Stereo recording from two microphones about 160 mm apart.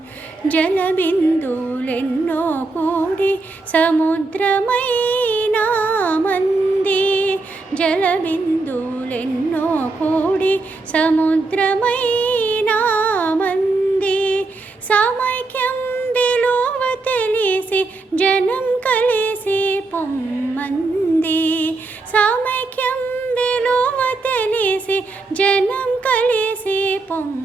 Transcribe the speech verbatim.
జలబిందులెన్నో కూడి సముద్రమైనా మంది జలబిందులెన్నో కూడి సముద్రమైనా మంది సమైక్యం విలువ తెలిసి జనం కలిసి పొమ్మంది సమైక్యం విలువ తెలిసి జనం కలిసి పొమ్మ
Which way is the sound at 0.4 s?
10° left (ahead or behind).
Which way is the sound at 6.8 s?
10° left (ahead or behind).